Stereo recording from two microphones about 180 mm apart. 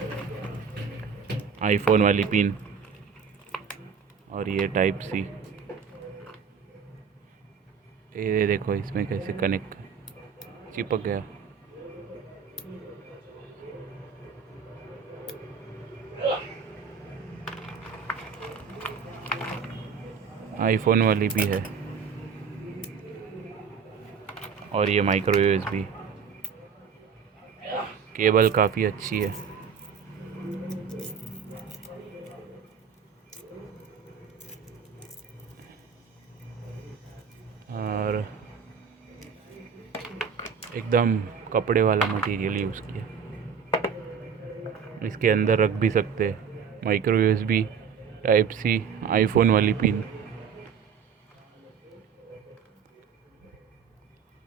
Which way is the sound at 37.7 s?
55° right (ahead or behind).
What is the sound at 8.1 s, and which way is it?
Speech, 50° right (ahead or behind).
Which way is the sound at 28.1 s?
50° right (ahead or behind).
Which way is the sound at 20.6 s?
50° right (ahead or behind).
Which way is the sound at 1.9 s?
45° right (ahead or behind).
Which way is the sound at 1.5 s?
40° right (ahead or behind).